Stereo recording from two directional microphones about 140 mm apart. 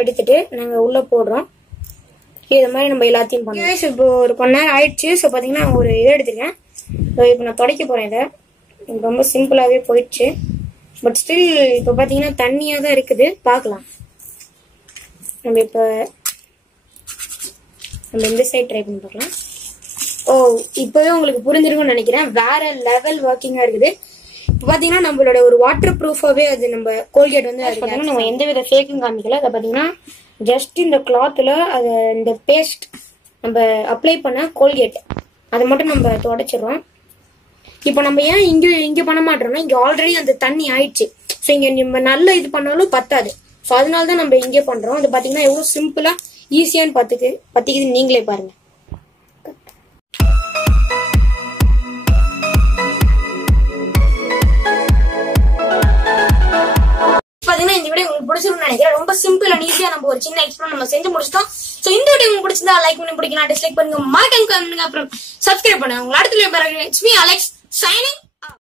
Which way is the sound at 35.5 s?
25° left (ahead or behind).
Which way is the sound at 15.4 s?
5° left (ahead or behind).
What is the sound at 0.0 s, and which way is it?
Speech, 20° left (ahead or behind).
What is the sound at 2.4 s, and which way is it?
Speech, 20° left (ahead or behind).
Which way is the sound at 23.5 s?
35° left (ahead or behind).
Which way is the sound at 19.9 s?
15° left (ahead or behind).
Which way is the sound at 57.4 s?
5° left (ahead or behind).